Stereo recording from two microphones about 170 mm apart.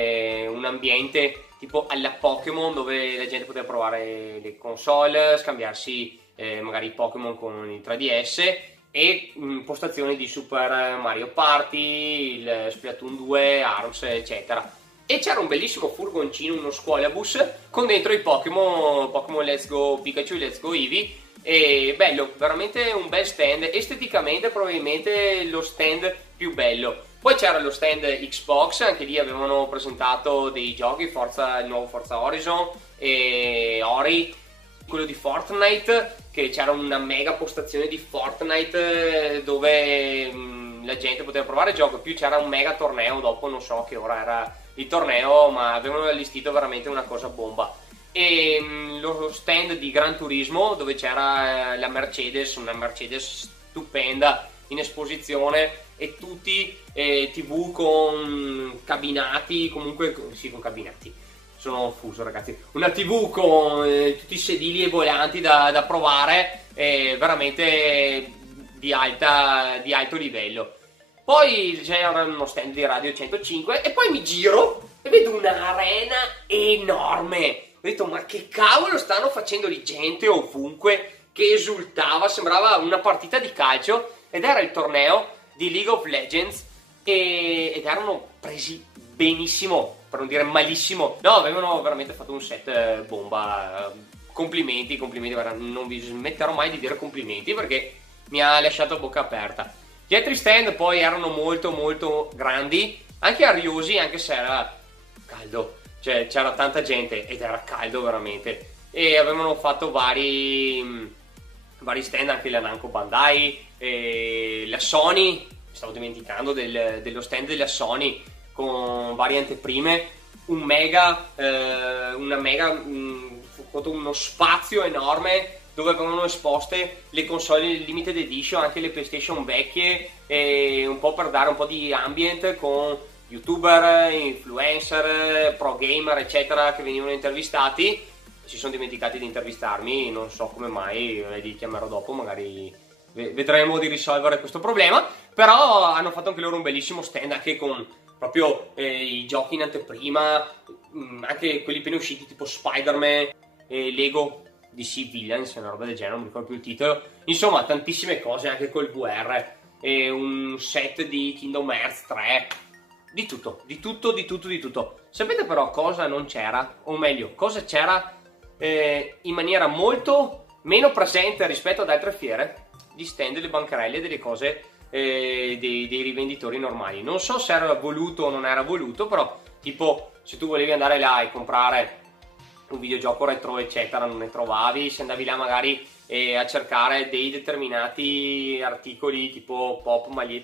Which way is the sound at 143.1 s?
5° right (ahead or behind).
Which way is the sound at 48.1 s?
Centre (ahead or behind).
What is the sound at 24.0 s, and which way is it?
Speech, 10° right (ahead or behind).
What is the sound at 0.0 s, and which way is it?
Speech, 5° right (ahead or behind).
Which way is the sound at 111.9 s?
5° right (ahead or behind).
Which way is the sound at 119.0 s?
10° right (ahead or behind).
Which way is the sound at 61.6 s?
5° right (ahead or behind).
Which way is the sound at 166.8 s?
Centre (ahead or behind).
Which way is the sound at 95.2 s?
Centre (ahead or behind).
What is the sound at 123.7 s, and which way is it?
A man's voice, 5° right (ahead or behind).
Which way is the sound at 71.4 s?
5° right (ahead or behind).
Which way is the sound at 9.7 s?
10° right (ahead or behind).